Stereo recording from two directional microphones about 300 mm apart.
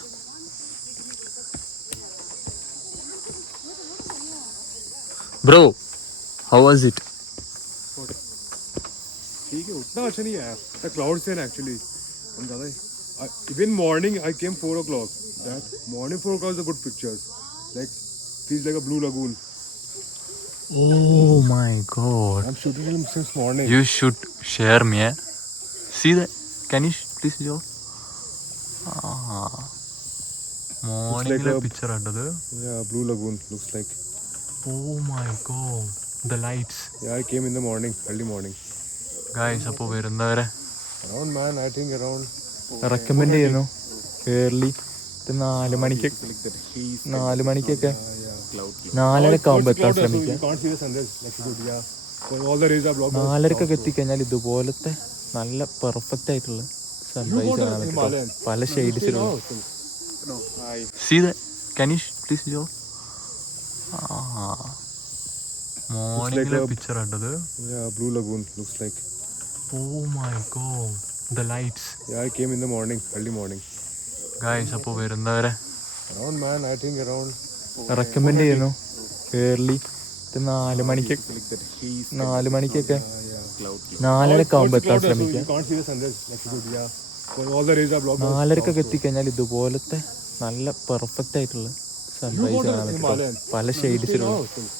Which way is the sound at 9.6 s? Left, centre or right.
Centre.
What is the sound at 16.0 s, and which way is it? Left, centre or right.
Cricket, centre.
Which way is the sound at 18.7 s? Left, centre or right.
Centre.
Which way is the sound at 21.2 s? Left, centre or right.
Centre.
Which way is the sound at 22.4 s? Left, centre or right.
Right.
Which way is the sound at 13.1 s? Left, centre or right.
Centre.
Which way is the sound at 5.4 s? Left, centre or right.
Centre.